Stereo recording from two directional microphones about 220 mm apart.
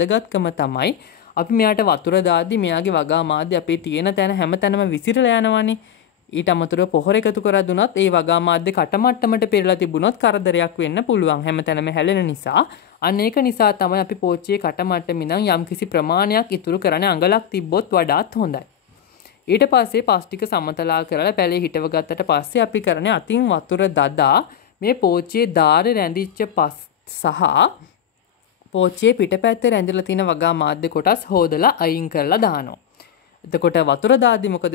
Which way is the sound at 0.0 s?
60° left (ahead or behind).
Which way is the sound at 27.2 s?
55° left (ahead or behind).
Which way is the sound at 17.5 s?
45° left (ahead or behind).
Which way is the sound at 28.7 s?
55° left (ahead or behind).